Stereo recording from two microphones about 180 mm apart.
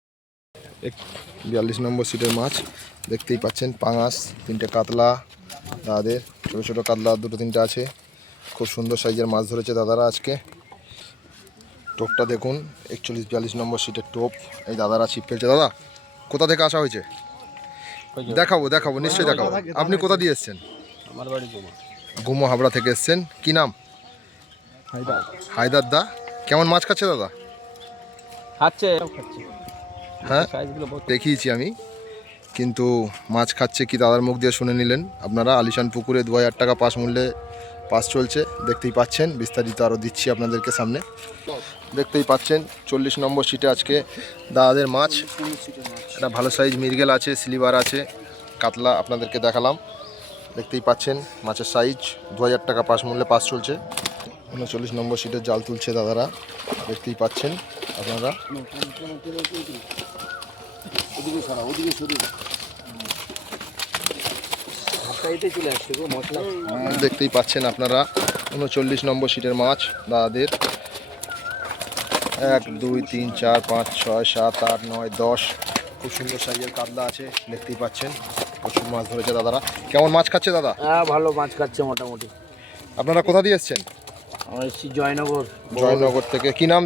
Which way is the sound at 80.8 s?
20° right (ahead or behind).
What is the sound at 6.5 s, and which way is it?
Speech, 10° left (ahead or behind).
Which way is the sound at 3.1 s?
10° left (ahead or behind).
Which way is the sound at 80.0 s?
5° right (ahead or behind).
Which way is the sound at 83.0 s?
10° right (ahead or behind).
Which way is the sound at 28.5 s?
30° right (ahead or behind).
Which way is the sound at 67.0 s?
10° right (ahead or behind).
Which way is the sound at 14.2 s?
15° left (ahead or behind).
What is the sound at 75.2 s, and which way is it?
Speech, 10° left (ahead or behind).